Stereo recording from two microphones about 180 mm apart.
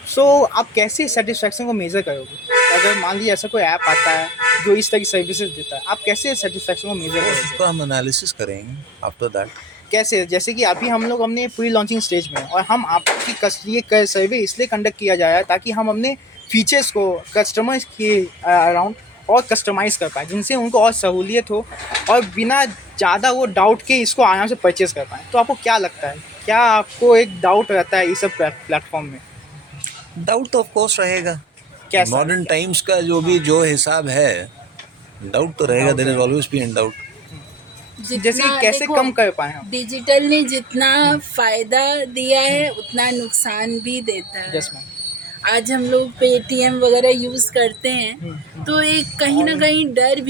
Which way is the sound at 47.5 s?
90° right.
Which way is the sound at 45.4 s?
65° right (ahead or behind).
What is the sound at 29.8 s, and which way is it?
Speech, 55° right (ahead or behind).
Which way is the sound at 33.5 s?
70° right (ahead or behind).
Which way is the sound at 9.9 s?
20° left (ahead or behind).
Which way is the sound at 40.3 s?
70° right (ahead or behind).